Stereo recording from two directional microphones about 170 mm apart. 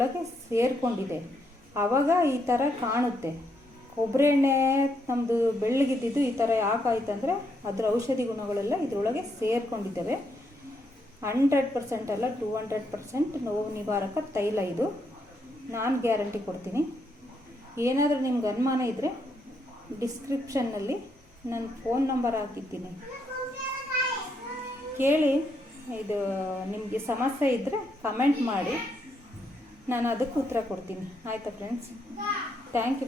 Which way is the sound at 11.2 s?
15° right (ahead or behind).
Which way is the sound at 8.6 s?
15° right (ahead or behind).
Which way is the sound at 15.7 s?
15° right (ahead or behind).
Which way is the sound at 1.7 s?
15° right (ahead or behind).